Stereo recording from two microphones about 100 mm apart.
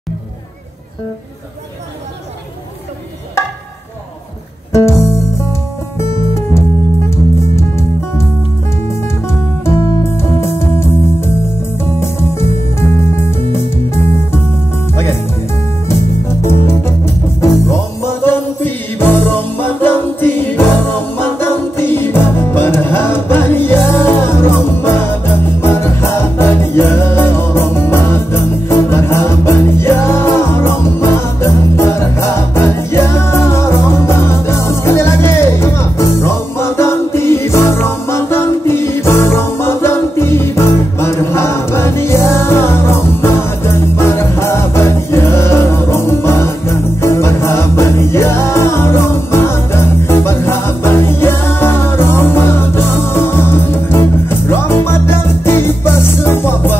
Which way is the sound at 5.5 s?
30° left (ahead or behind).